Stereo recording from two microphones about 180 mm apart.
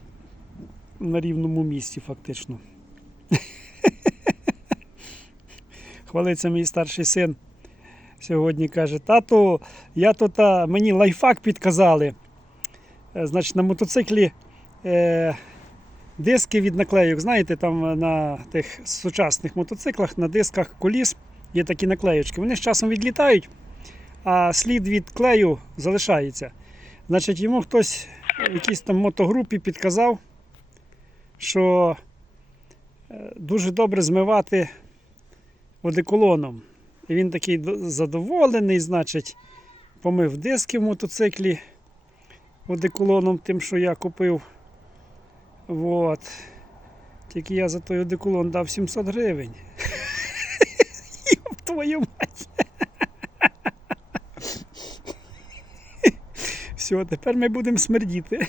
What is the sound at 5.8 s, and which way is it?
Speech, 5° left (ahead or behind).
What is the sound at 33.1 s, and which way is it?
Speech, 5° right (ahead or behind).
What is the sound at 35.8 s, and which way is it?
Speech, centre (ahead or behind).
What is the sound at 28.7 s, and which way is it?
Speech, centre (ahead or behind).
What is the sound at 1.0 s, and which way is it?
Speech, 5° left (ahead or behind).